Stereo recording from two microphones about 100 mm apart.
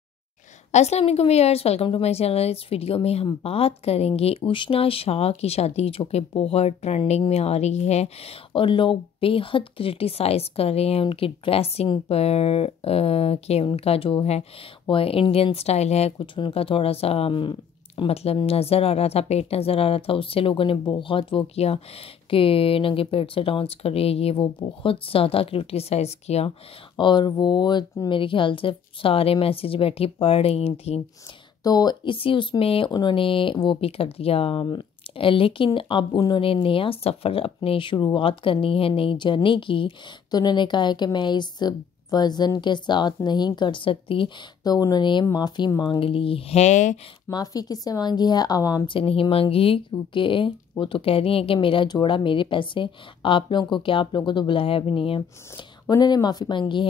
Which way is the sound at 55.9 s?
40° left (ahead or behind).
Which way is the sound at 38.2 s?
60° left (ahead or behind).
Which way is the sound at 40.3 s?
45° left (ahead or behind).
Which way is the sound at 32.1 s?
60° left (ahead or behind).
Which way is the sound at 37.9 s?
45° left (ahead or behind).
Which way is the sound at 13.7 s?
75° left (ahead or behind).